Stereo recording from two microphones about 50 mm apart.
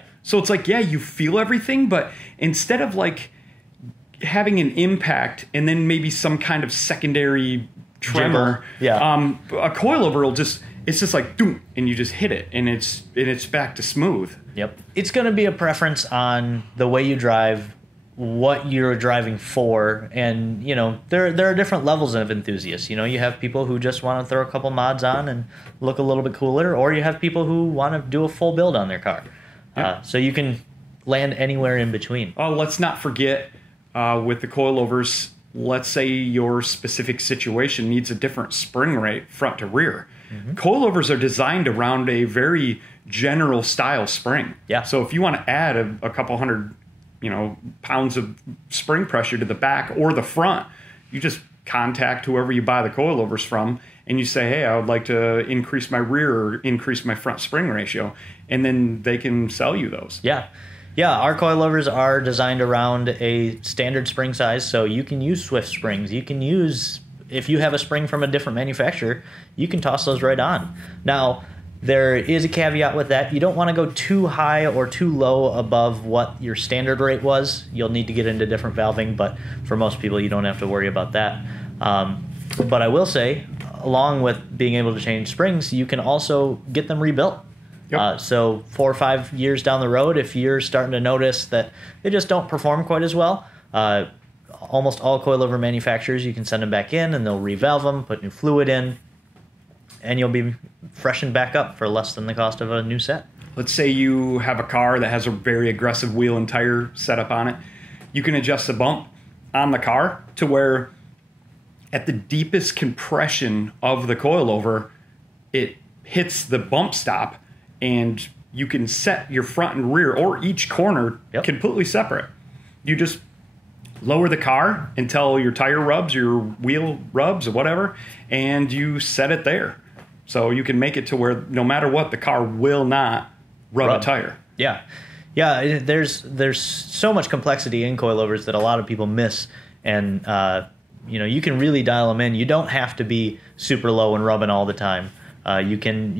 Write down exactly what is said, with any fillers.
So it's like, yeah, you feel everything, but instead of like having an impact and then maybe some kind of secondary tremor, yeah. um, a coilover will just, it's just like, doom, and you just hit it, and it's and it's back to smooth. Yep. It's going to be a preference on the way you drive, what you're driving for, and you know there there are different levels of enthusiasts. You know, you have people who just want to throw a couple mods on and look a little bit cooler, or you have people who want to do a full build on their car. Yep. Uh, so you can land anywhere in between. Oh, let's not forget uh, with the coilovers. Let's say your specific situation needs a different spring rate front to rear. Mm-hmm. Coilovers are designed around a very general style spring. Yeah. So if you want to add a, a couple hundred, you know, pounds of spring pressure to the back or the front, you just contact whoever you buy the coilovers from, and you say, hey, I would like to increase my rear or increase my front spring ratio, and then they can sell you those. Yeah. Yeah, our coilovers are designed around a standard spring size, so you can use Swift springs. You can use, if you have a spring from a different manufacturer, you can toss those right on. Now, there is a caveat with that. You don't want to go too high or too low above what your standard rate was. You'll need to get into different valving, but for most people, you don't have to worry about that. Um, but I will say, along with being able to change springs, you can also get them rebuilt. Yep. Uh, so four or five years down the road, if you're starting to notice that they just don't perform quite as well, uh, almost all coilover manufacturers, you can send them back in and they'll revalve them, put new fluid in, and you'll be freshened back up for less than the cost of a new set. Let's say you have a car that has a very aggressive wheel and tire setup on it. You can adjust the bump on the car to where at the deepest compression of the coilover, it hits the bump stop, and you can set your front and rear or each corner yep. completely separate. You just lower the car until your tire rubs, your wheel rubs, or whatever, and you set it there. So you can make it to where no matter what, the car will not rub, rub. a tire. Yeah. Yeah, there's there's so much complexity in coilovers that a lot of people miss, and uh, you know, you can really dial them in. You don't have to be super low and rubbing all the time. Uh, you can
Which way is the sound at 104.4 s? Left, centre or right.
Left.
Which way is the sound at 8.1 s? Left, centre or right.
Centre.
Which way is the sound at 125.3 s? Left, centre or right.
Left.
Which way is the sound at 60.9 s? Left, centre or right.
Centre.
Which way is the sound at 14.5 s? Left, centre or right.
Centre.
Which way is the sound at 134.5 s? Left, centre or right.
Centre.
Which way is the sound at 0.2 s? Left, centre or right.
Left.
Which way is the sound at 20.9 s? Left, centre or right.
Centre.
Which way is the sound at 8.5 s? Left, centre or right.
Centre.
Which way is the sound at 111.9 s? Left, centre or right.
Left.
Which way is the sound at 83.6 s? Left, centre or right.
Centre.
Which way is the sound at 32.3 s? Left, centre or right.
Left.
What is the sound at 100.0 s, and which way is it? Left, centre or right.
Speech, centre.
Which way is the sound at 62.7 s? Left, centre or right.
Centre.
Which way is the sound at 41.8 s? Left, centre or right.
Left.